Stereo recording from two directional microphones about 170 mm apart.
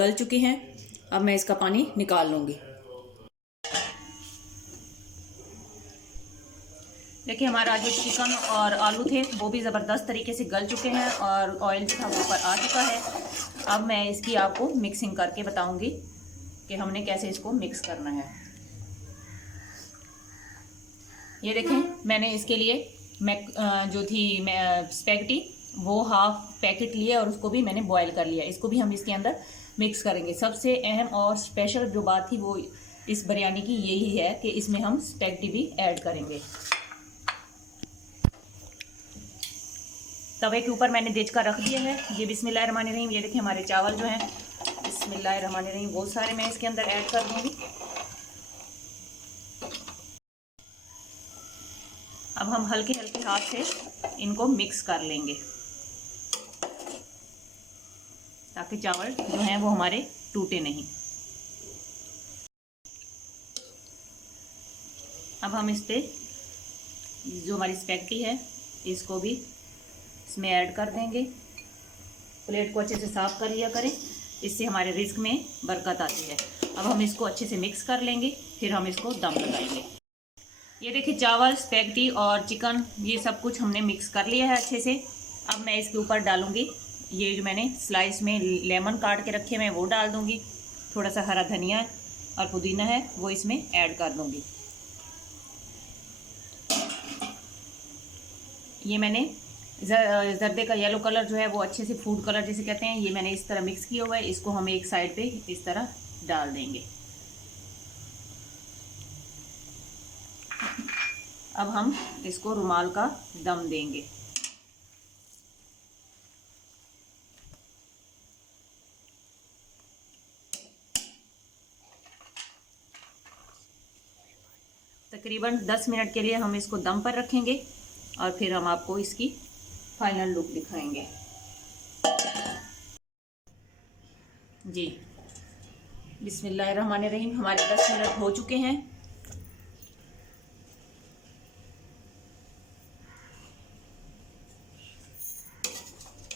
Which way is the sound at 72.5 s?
20° right (ahead or behind).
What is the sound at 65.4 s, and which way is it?
Speech, centre (ahead or behind).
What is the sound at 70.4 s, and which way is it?
Speech, centre (ahead or behind).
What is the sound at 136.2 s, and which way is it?
Speech, centre (ahead or behind).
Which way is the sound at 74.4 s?
Centre (ahead or behind).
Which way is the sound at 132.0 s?
20° left (ahead or behind).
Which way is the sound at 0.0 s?
85° left.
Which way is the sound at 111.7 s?
Centre (ahead or behind).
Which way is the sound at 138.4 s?
Centre (ahead or behind).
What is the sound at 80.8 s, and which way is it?
Speech, centre (ahead or behind).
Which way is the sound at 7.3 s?
Centre (ahead or behind).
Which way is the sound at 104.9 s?
10° right (ahead or behind).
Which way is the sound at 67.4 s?
Centre (ahead or behind).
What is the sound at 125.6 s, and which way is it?
Speech, centre (ahead or behind).